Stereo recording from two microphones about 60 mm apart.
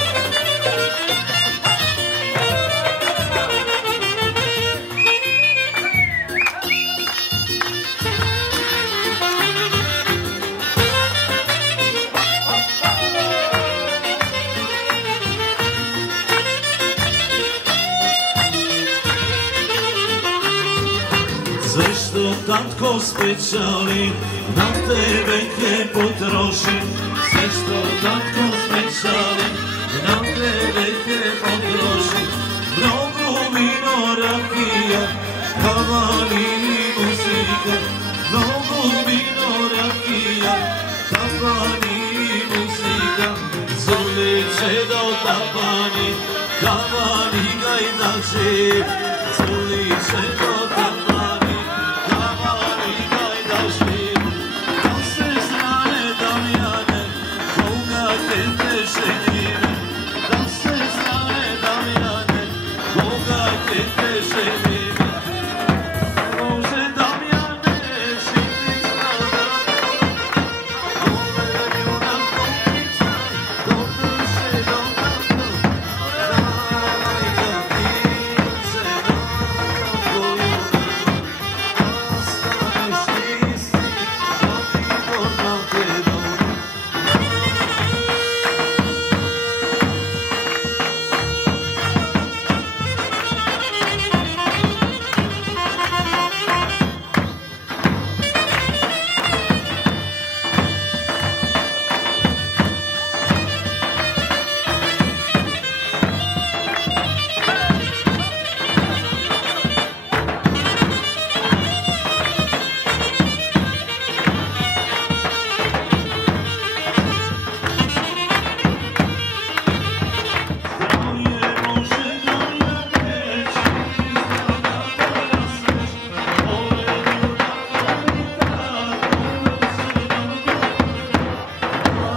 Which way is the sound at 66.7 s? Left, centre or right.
Left.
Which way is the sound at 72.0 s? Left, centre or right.
Left.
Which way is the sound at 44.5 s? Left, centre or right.
Centre.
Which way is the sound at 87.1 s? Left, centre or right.
Left.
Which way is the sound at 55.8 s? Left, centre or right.
Centre.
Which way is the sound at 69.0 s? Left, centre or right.
Left.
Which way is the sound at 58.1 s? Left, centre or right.
Centre.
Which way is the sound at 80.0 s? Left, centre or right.
Left.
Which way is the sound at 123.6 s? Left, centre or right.
Centre.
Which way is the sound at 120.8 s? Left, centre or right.
Centre.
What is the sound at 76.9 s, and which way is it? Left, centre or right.
Music, left.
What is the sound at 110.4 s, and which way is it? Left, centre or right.
Music, left.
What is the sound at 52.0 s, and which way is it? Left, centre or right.
Music, centre.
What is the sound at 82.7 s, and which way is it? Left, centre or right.
Music, left.